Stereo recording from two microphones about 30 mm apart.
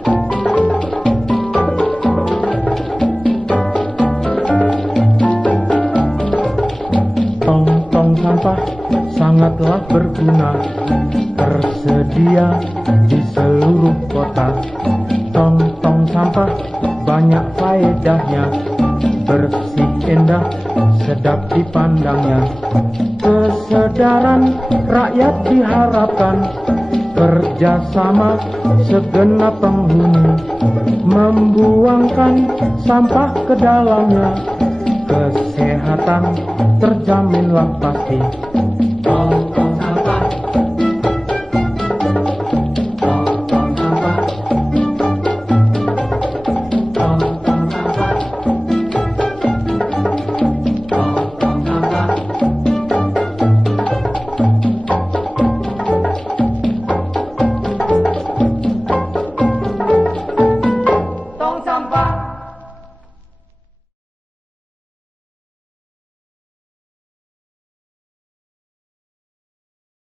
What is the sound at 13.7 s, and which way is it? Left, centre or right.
Speech, left.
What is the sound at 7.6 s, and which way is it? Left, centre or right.
Music, left.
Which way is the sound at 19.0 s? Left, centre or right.
Left.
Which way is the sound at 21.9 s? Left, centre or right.
Left.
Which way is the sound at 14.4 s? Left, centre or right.
Left.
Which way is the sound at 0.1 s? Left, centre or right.
Left.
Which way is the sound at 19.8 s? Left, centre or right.
Left.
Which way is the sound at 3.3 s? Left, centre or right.
Left.